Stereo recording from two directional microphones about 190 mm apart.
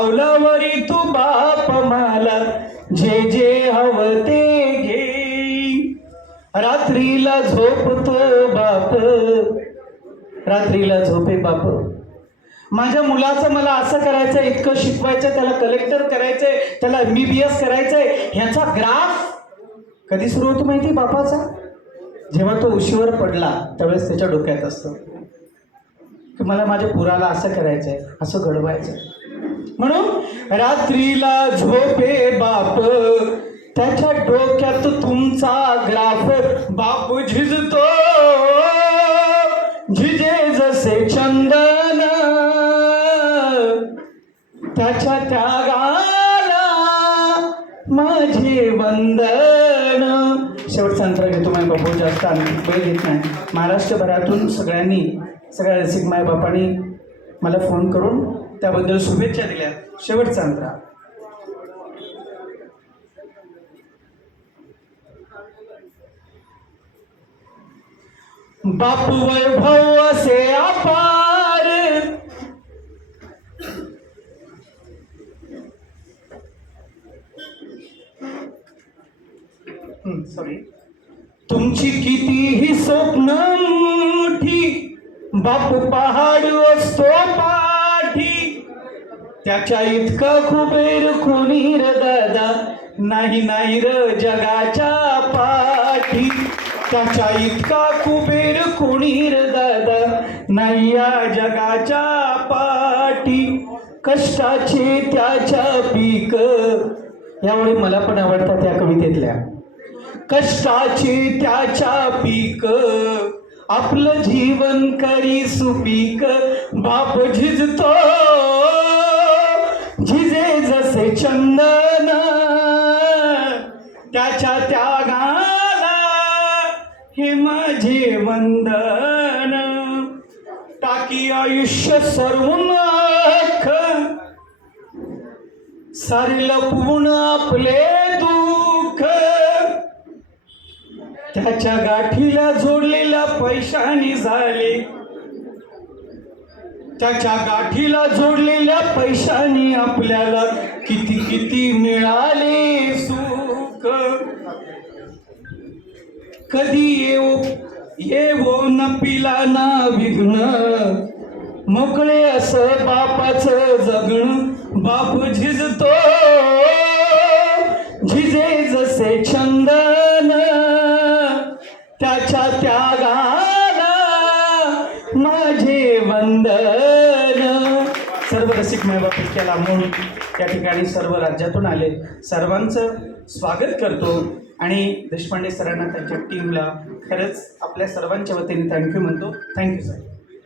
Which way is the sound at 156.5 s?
45° left (ahead or behind).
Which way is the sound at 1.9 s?
45° left (ahead or behind).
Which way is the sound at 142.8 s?
45° left (ahead or behind).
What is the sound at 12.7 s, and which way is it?
A man's voice, 40° left (ahead or behind).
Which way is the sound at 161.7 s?
45° left (ahead or behind).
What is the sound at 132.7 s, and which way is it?
Singing, 45° left (ahead or behind).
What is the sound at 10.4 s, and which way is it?
A man's voice, 40° left (ahead or behind).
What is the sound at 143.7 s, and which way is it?
Speech, 40° left (ahead or behind).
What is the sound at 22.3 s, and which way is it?
A man's voice, 45° left (ahead or behind).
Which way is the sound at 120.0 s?
45° left (ahead or behind).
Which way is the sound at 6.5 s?
45° left (ahead or behind).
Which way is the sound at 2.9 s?
45° left (ahead or behind).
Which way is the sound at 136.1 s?
45° left (ahead or behind).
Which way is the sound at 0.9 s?
45° left (ahead or behind).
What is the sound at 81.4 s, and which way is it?
Music, 45° left (ahead or behind).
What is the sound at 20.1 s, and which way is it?
A man's voice, 45° left (ahead or behind).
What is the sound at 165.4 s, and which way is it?
A man's voice, 45° left (ahead or behind).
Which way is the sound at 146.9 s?
45° left (ahead or behind).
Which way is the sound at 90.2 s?
45° left (ahead or behind).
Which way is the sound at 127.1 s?
45° left (ahead or behind).